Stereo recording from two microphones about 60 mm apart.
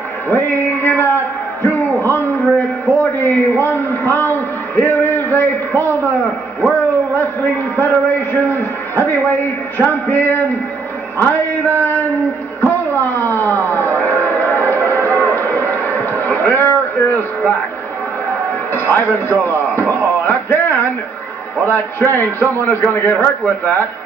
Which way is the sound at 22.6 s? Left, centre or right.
Left.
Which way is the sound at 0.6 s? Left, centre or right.
Left.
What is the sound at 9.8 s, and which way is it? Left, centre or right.
A man's voice, left.